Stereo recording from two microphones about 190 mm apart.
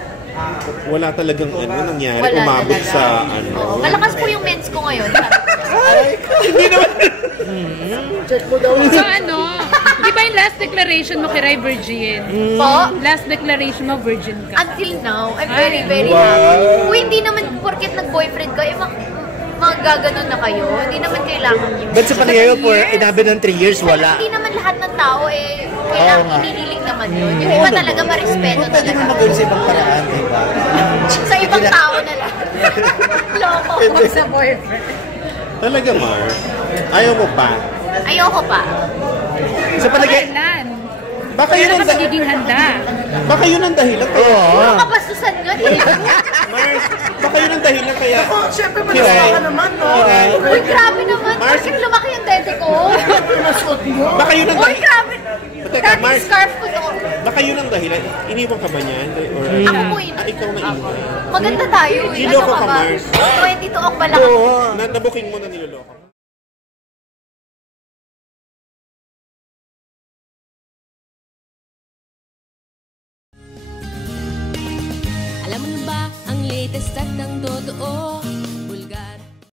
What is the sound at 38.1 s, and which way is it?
A woman's voice, 10° right (ahead or behind).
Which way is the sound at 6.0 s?
45° left (ahead or behind).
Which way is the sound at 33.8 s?
50° left (ahead or behind).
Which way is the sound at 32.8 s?
45° right (ahead or behind).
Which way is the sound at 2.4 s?
25° left (ahead or behind).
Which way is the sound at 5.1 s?
45° right (ahead or behind).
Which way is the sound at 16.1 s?
40° right (ahead or behind).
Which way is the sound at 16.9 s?
5° right (ahead or behind).